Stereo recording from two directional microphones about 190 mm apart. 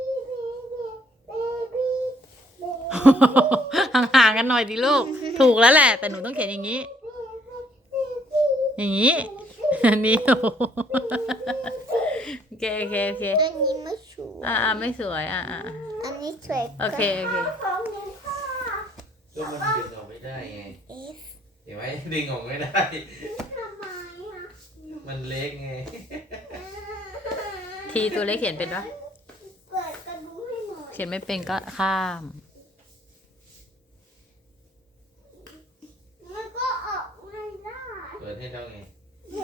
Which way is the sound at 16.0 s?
15° right (ahead or behind).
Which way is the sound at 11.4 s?
5° left (ahead or behind).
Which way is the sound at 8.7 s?
5° right (ahead or behind).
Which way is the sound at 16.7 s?
5° left (ahead or behind).